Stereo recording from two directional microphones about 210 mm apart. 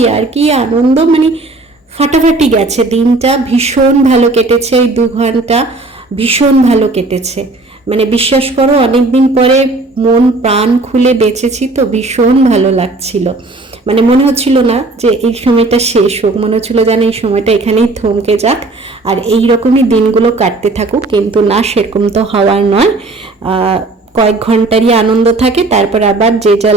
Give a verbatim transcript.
আর কি আনন্দ, মানে ফাটাফাটি গেছে দিনটা, ভীষণ ভালো কেটেছে। ওই দু ঘন্টা ভীষণ ভালো কেটেছে, মানে বিশ্বাস করো অনেকদিন পরে মন প্রাণ খুলে বেঁচেছি তো ভীষণ ভালো লাগছিল। মানে মনে হচ্ছিল না যে এই সময়টা শেষ হোক, মনে হচ্ছিল যেন এই সময়টা এখানেই থমকে যাক আর এই রকমই দিনগুলো কাটতে থাকুক, কিন্তু না, সেরকম তো হওয়ার নয়। কয়েক ঘন্টারই আনন্দ থাকে, তারপর আবার যে যা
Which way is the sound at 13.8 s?
25° right (ahead or behind).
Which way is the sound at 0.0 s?
30° right (ahead or behind).